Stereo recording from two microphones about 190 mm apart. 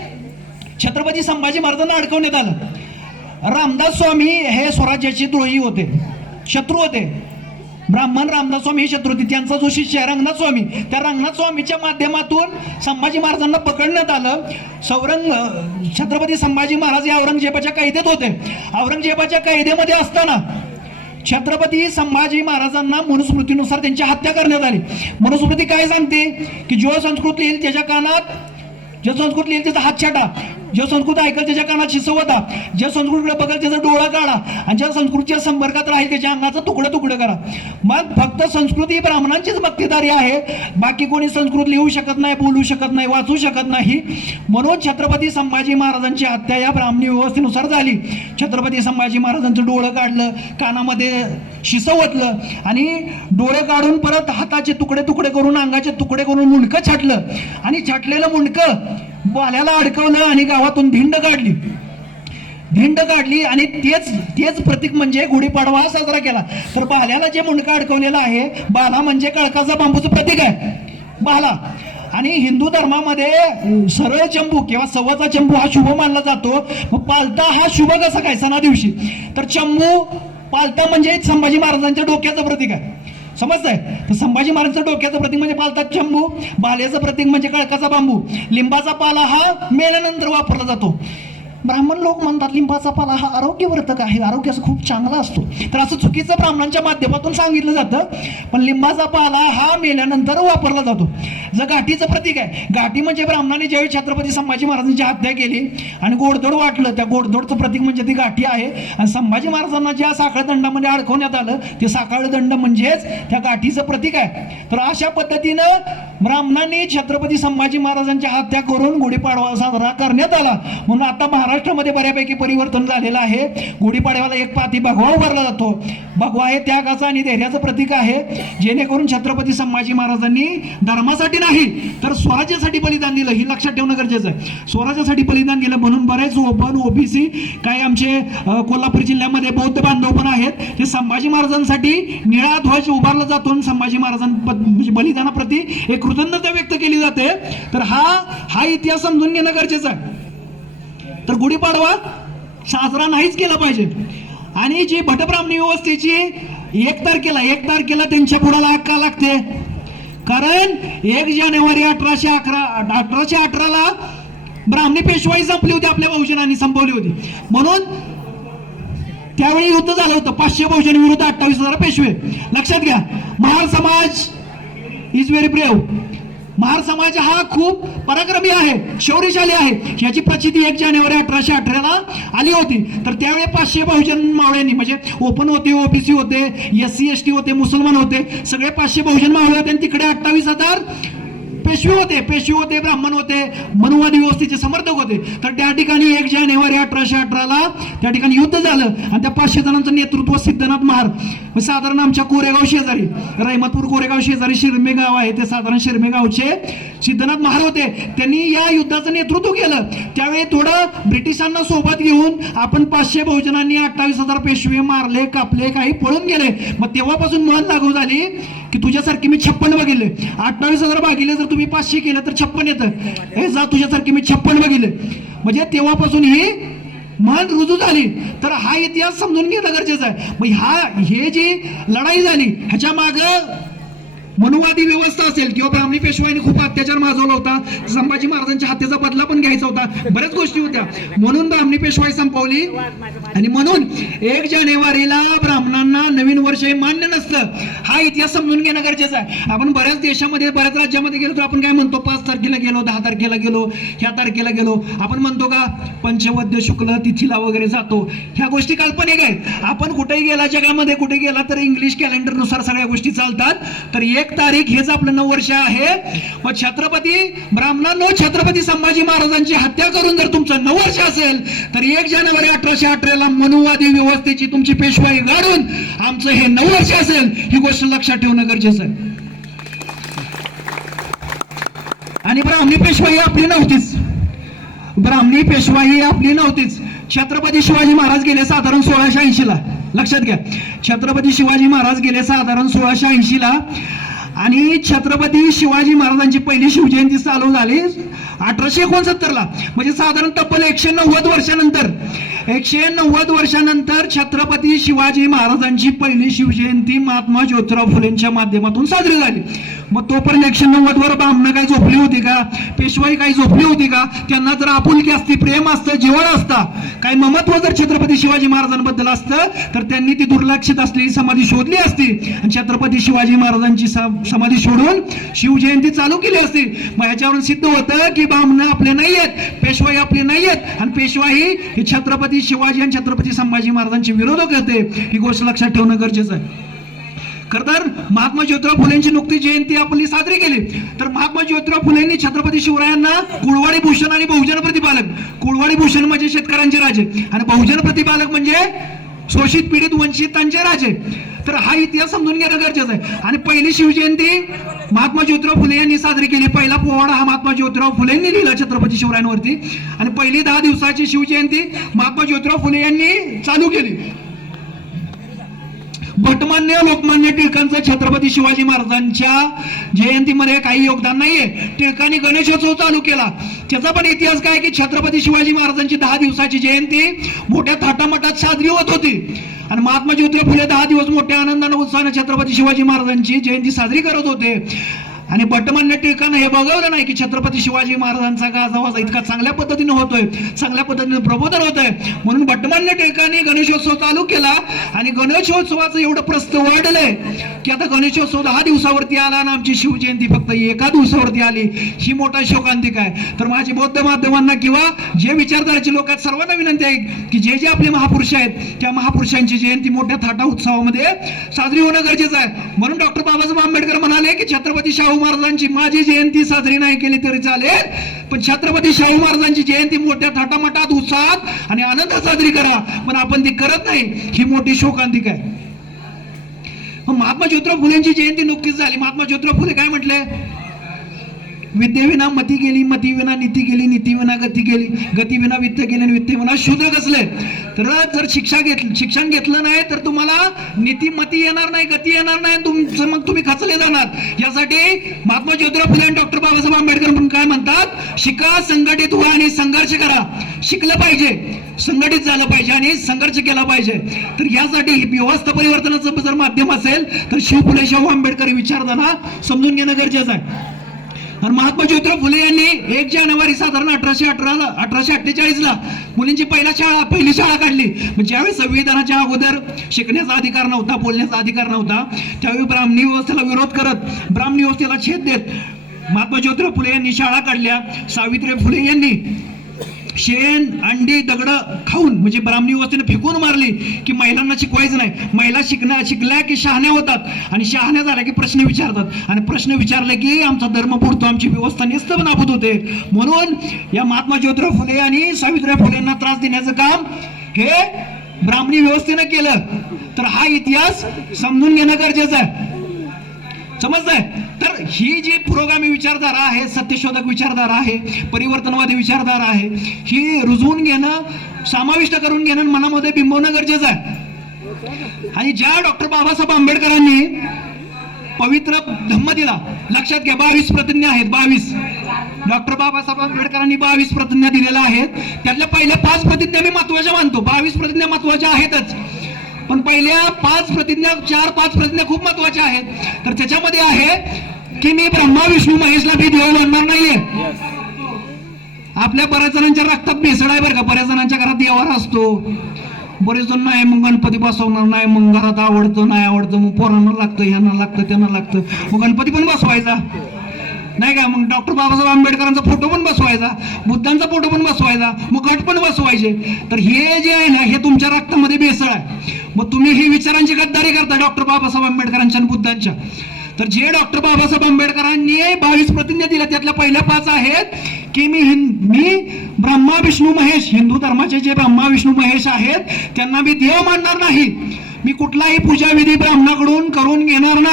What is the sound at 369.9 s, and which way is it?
A man's voice, 60° right (ahead or behind).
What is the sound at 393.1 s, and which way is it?
A man's voice, 65° right (ahead or behind).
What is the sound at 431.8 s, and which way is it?
A man's voice, 60° right (ahead or behind).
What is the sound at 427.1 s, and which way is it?
A man's voice, 50° right (ahead or behind).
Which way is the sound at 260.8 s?
60° right (ahead or behind).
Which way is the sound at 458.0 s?
50° right (ahead or behind).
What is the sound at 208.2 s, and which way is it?
A man's voice, 45° right (ahead or behind).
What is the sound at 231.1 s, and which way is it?
A man's voice, 45° right (ahead or behind).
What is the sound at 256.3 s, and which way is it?
A man's voice, 60° right (ahead or behind).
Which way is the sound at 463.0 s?
60° right (ahead or behind).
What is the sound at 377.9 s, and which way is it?
A man's voice, 60° right (ahead or behind).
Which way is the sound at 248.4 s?
65° right (ahead or behind).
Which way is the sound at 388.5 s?
60° right (ahead or behind).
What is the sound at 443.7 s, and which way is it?
A man's voice, 65° right (ahead or behind).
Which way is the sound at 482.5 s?
70° right (ahead or behind).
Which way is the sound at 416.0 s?
65° right (ahead or behind).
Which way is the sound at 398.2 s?
60° right (ahead or behind).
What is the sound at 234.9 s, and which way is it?
A man's voice, 65° right (ahead or behind).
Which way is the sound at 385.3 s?
60° right (ahead or behind).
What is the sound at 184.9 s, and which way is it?
A man's voice, 40° right (ahead or behind).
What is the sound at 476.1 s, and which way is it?
A man's voice, 65° right (ahead or behind).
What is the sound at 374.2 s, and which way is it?
A man's voice, 55° right (ahead or behind).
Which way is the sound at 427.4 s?
65° right (ahead or behind).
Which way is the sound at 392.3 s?
60° right (ahead or behind).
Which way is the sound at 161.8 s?
40° right (ahead or behind).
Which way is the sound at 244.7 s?
55° right (ahead or behind).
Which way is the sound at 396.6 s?
50° right (ahead or behind).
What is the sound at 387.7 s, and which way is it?
A man's voice, 50° right (ahead or behind).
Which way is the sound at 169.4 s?
40° right (ahead or behind).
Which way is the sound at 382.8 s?
50° right (ahead or behind).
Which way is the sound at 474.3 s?
65° right (ahead or behind).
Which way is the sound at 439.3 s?
65° right (ahead or behind).